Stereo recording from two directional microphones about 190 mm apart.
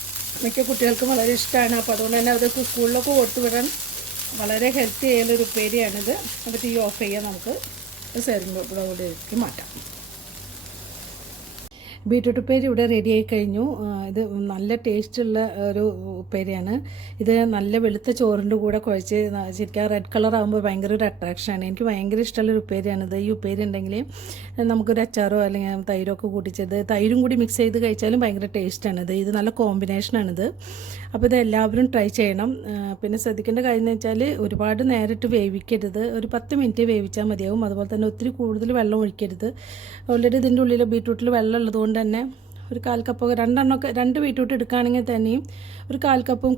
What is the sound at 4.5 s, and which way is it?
Speech, 50° right (ahead or behind).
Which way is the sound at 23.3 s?
35° right (ahead or behind).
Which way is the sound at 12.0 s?
20° right (ahead or behind).